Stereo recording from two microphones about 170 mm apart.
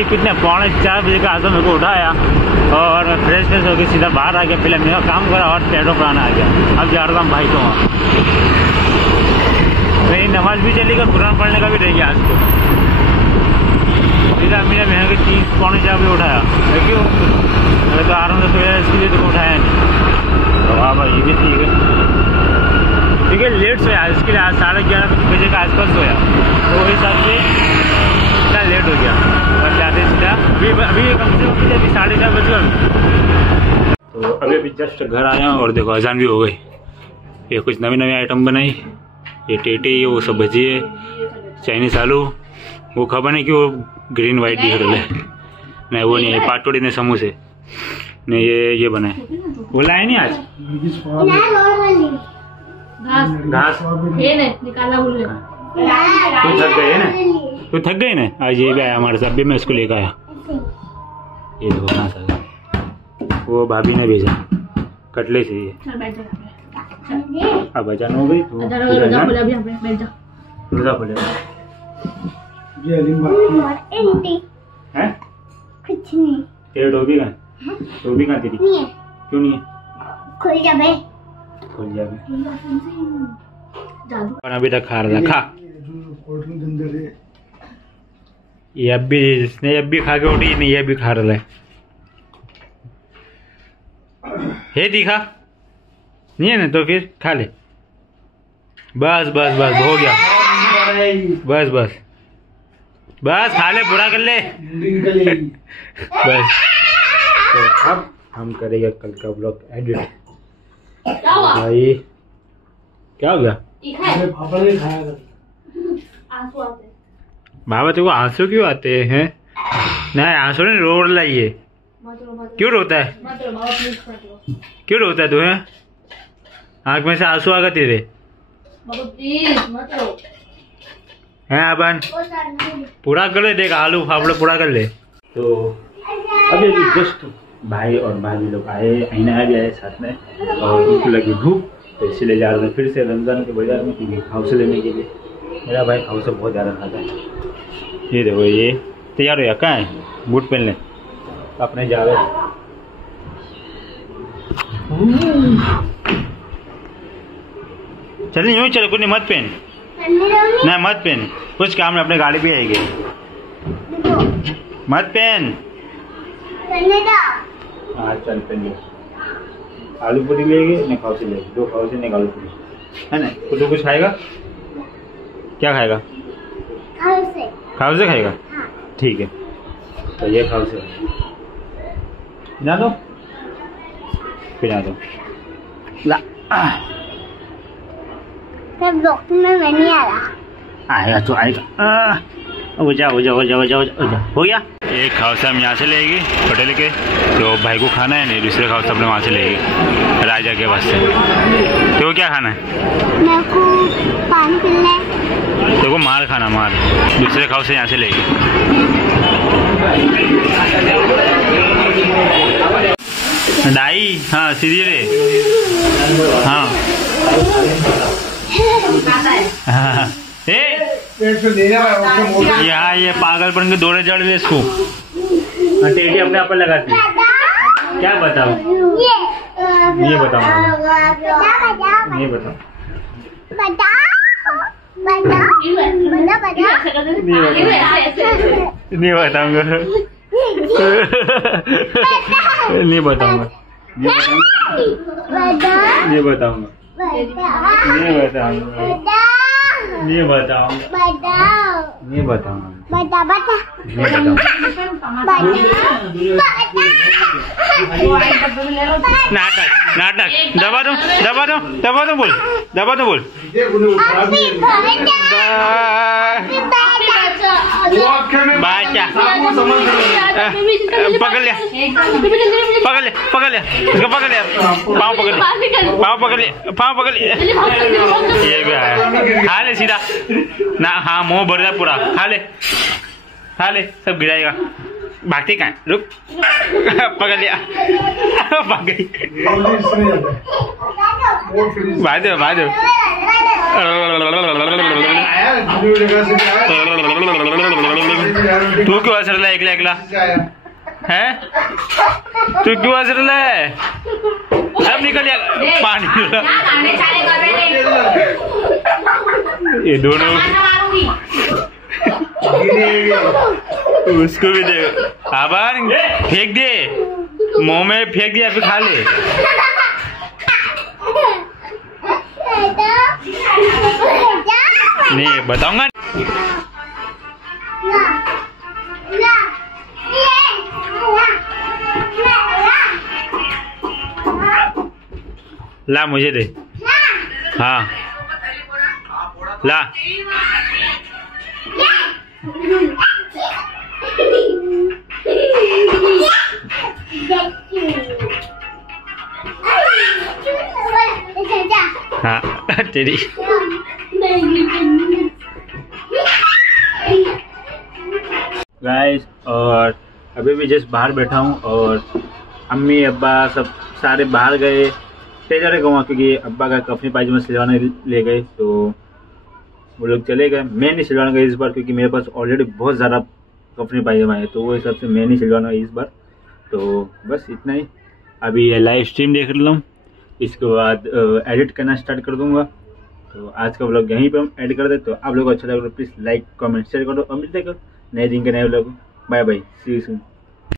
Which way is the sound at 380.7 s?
Centre (ahead or behind).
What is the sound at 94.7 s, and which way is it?
A man's voice, centre (ahead or behind).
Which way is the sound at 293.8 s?
Centre (ahead or behind).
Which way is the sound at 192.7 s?
5° right (ahead or behind).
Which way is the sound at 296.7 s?
Centre (ahead or behind).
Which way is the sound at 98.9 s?
Centre (ahead or behind).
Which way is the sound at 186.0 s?
20° right (ahead or behind).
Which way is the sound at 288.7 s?
10° left (ahead or behind).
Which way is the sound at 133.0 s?
Centre (ahead or behind).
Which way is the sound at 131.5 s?
15° right (ahead or behind).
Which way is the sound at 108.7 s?
10° right (ahead or behind).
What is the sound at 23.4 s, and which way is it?
Speech, 15° right (ahead or behind).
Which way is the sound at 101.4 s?
10° right (ahead or behind).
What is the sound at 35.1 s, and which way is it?
Speech, 30° left (ahead or behind).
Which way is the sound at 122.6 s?
15° right (ahead or behind).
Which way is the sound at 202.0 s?
5° right (ahead or behind).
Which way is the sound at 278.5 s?
10° left (ahead or behind).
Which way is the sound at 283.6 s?
10° left (ahead or behind).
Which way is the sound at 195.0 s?
10° left (ahead or behind).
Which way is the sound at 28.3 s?
30° right (ahead or behind).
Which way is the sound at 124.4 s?
15° right (ahead or behind).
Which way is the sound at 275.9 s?
Centre (ahead or behind).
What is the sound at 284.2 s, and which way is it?
A man's voice, 10° right (ahead or behind).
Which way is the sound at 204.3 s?
30° right (ahead or behind).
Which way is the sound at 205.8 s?
15° left (ahead or behind).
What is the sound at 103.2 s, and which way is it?
A man's voice, centre (ahead or behind).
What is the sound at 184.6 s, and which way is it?
A man's voice, 15° right (ahead or behind).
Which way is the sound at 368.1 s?
5° right (ahead or behind).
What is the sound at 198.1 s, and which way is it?
Speech, centre (ahead or behind).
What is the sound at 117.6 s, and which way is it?
Speech, 10° right (ahead or behind).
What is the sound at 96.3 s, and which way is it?
A man's voice, centre (ahead or behind).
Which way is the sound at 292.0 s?
Centre (ahead or behind).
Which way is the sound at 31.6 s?
10° right (ahead or behind).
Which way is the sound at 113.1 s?
40° right (ahead or behind).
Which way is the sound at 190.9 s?
15° right (ahead or behind).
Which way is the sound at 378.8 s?
30° left (ahead or behind).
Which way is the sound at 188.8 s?
25° right (ahead or behind).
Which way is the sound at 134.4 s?
15° right (ahead or behind).